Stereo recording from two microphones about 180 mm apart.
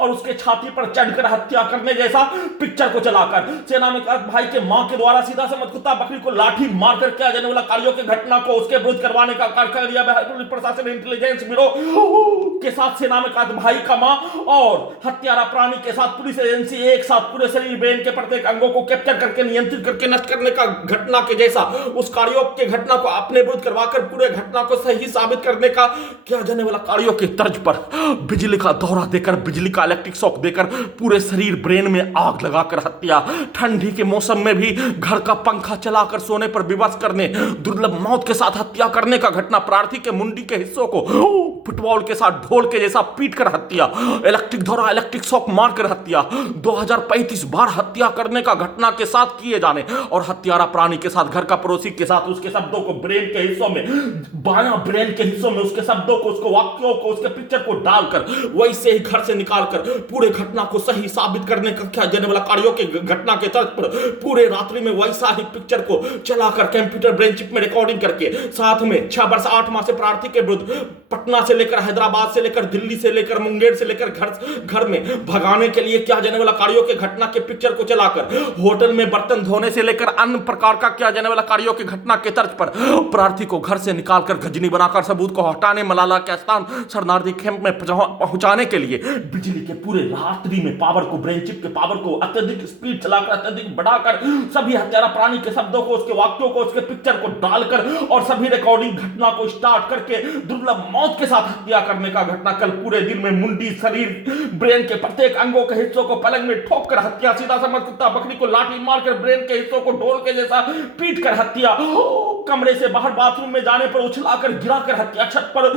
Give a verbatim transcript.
और उसके छाती पर चढ़कर हत्या करने जैसा पिक्चर को चलाकर सेना में कहा भाई के मां के द्वारा सीधा से कुत्ता बकरी को लाठी मारकर किया जाने वाला कार्यों की घटना को उसके विरुद्ध करवाने का कार्य कर दिया। पुलिस प्रशासन इंटेलिजेंस ब्यूरो के साथ सेना में कहा भाई का मां और हत्यारा प्राणी के साथ पुलिस एजेंसी एक साथ पूरे शरीर ब्रेन के प्रत्येक अंगों को कैप्चर करके नियंत्रित करके नष्ट करने का घटना के जैसा उस कार्यों के घटना को अपने विरुद्ध करवाकर पूरे घटना को सही साबित करने का किया जाने वाला कार्यों के तर्ज पर बिजली का दौरा देकर बिजली का इलेक्ट्रिक शॉक देकर पूरे शरीर ब्रेन में आग लगाकर हत्या, ठंडी के मौसम में भी घर का पंखा चलाकर सोने पर विवश करने, दुर्लभ मौत के साथ हत्या करने का घटना, प्रार्थी के मुंडी के हिस्सों को फुटबॉल के साथ ढोल के जैसा पीट कर हत्या, इलेक्ट्रिक दौरा इलेक्ट्रिक शॉक मारकर हत्या, दो हजार पैंतीस बार हत्या करने का घटना के साथ किए जाने और हत्यारा प्राणी के साथ घर का पड़ोसी के साथ उसके शब्दों को ब्रेन के हिस्सों में, बायां ब्रेन के हिस्सों में उसके शब्दों को, उसको वाक्यों को, उसके पिक्चर को डालकर वैसे ही घर से निकालकर पूरे घटना को सही साबित करने का क्या जाने वाला कार्यों के घटना के तर्ज पर पूरे रात्रि में वैसा ही पिक्चर को चलाकर कंप्यूटर ब्रेन चिप में रिकॉर्डिंग करके साथ में छह वर्ष आठ माह से प्रार्थी के विरुद्ध पटना से लेकर हैदराबाद से लेकर दिल्ली से लेकर मुंगेर से लेकर घर घर में भगाने के लिए क्या जाने वाला कार्यों के घटना के पिक्चर को चलाकर होटल में बर्तन धोने से लेकर अन्य प्रकार का क्या जाने वाला कार्यों के घटना के तर्ज पर प्रार्थी को घर से निकालकर गजनी बनाकर सबूत को हटाने मलाला के स्थान शरणार्थी कैंप में पहुंचाने के लिए बिजली के पूरे रात्रि में पावर को, ब्रेन चिप के पावर को अत्यधिक स्पीड चलाकर अत्यधिक बढ़ाकर सभी हत्यारा प्राणी के शब्दों को, उसके वाक्यों को, उसके पिक्चर को डालकर और सभी रिकॉर्डिंग घटना को स्टार्ट करके दुर्लभ मौत के साथ हत्या करने का घटना कल पूरे दिन में मुंडी, शरीर, ब्रेन के प्रत्येक अंगों के हिस्सों को पलंग में ठोक कर हत्या, सीधा समझ कुत्ता बकरी को लाठी मारकर ब्रेन के हिस्सों को ढोल के जैसा पीट कर हत्या, कमरे से बाहर बाथरूम में जाने पर उछलाकर गिराकर हत्या, छत पर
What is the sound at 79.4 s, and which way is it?
Speech, 15° right (ahead or behind).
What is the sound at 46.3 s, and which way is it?
Speech, 5° right (ahead or behind).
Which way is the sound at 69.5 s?
35° right (ahead or behind).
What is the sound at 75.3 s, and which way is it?
A man's voice, 35° right (ahead or behind).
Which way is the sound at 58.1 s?
40° right (ahead or behind).